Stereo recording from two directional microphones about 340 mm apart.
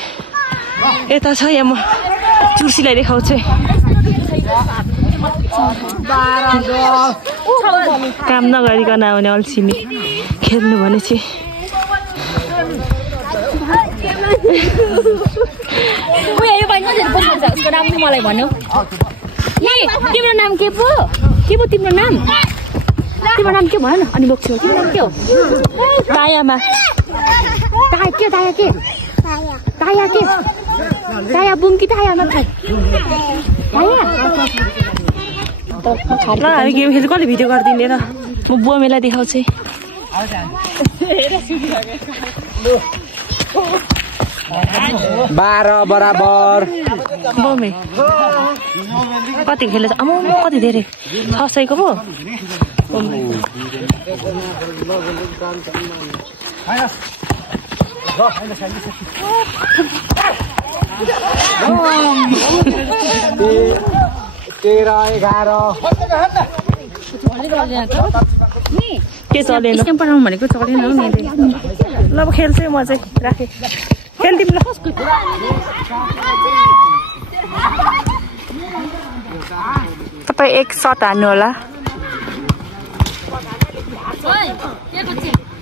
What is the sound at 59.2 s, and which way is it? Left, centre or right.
Speech, centre.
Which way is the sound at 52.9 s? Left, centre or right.
Centre.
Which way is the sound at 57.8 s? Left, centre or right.
Centre.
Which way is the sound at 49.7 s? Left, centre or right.
Centre.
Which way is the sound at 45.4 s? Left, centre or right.
Left.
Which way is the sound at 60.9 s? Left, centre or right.
Centre.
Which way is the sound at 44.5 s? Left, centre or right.
Centre.